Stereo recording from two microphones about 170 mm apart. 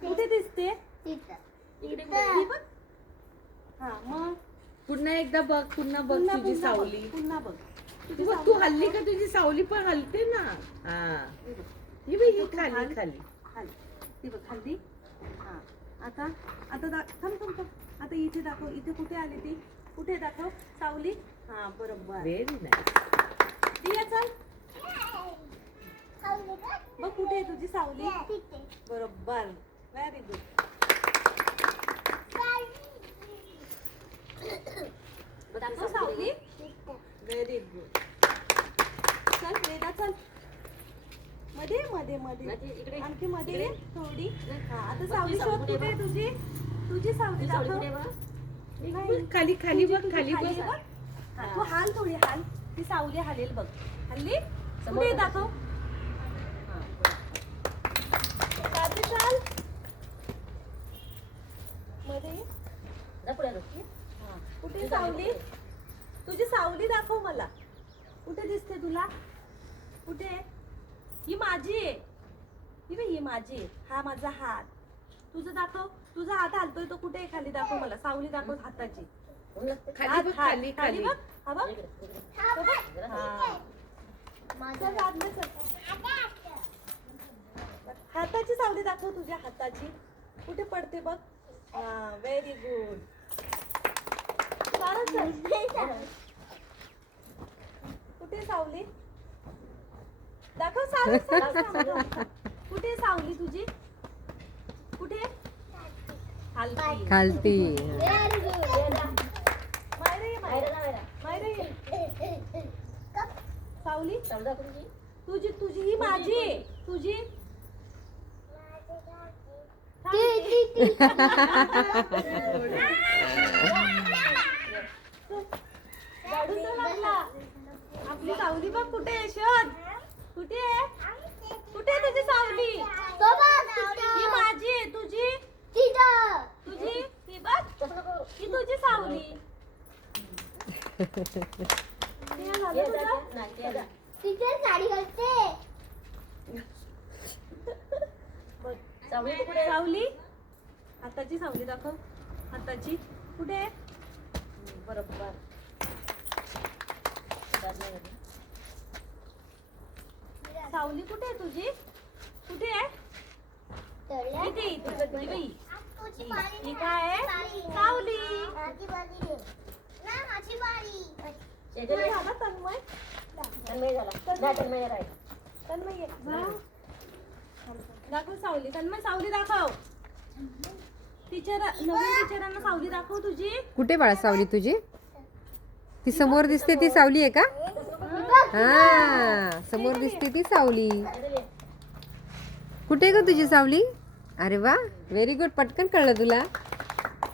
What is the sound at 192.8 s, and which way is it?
Speech, 20° left (ahead or behind).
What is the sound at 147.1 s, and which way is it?
Wail, 30° left (ahead or behind).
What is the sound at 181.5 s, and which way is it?
A woman's voice, 10° right (ahead or behind).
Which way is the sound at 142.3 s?
30° left (ahead or behind).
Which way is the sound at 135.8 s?
25° right (ahead or behind).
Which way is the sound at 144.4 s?
25° right (ahead or behind).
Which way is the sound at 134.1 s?
Centre (ahead or behind).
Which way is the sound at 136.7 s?
Centre (ahead or behind).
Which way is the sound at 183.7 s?
20° left (ahead or behind).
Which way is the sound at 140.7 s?
30° left (ahead or behind).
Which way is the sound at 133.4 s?
20° right (ahead or behind).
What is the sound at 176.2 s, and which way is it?
Speech, 35° left (ahead or behind).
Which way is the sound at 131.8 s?
Centre (ahead or behind).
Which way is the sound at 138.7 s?
Centre (ahead or behind).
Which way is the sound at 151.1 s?
Centre (ahead or behind).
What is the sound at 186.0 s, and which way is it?
Speech, 25° left (ahead or behind).